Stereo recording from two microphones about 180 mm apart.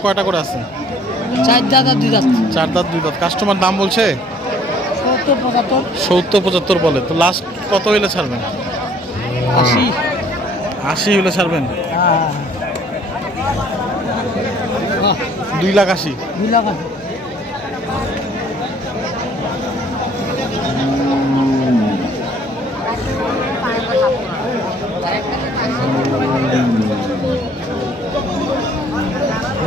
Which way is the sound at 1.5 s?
55° left (ahead or behind).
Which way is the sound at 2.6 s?
Centre (ahead or behind).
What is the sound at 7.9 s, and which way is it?
Speech, 5° left (ahead or behind).